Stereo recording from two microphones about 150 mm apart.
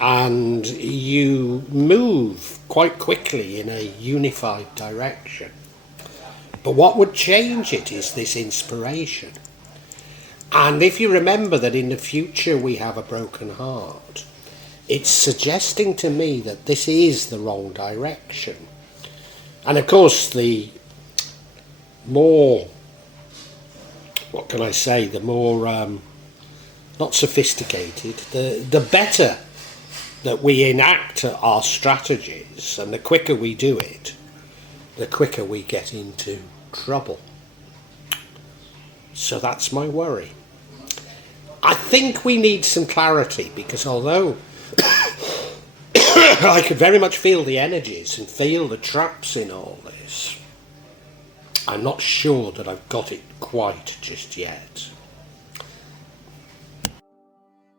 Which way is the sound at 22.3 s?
35° left (ahead or behind).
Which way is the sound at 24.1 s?
50° left (ahead or behind).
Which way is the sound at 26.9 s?
40° left (ahead or behind).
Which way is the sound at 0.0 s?
40° left (ahead or behind).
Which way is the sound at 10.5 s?
45° left (ahead or behind).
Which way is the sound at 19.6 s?
40° left (ahead or behind).